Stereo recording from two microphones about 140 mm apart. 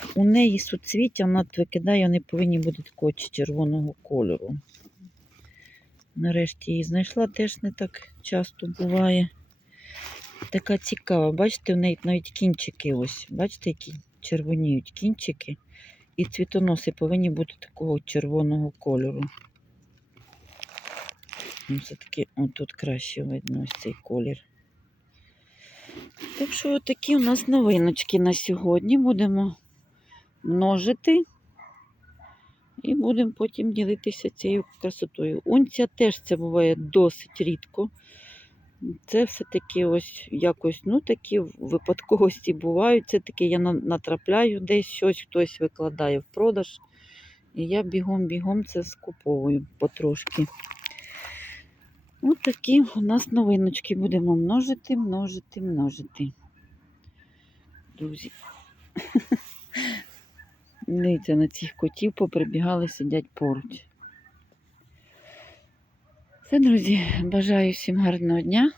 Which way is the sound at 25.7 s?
10° left (ahead or behind).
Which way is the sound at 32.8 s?
5° left (ahead or behind).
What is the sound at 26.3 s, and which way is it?
Speech, 10° left (ahead or behind).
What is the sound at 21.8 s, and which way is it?
Speech, 10° left (ahead or behind).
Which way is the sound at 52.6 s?
10° left (ahead or behind).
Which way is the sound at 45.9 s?
5° left (ahead or behind).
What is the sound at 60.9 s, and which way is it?
Speech, 5° left (ahead or behind).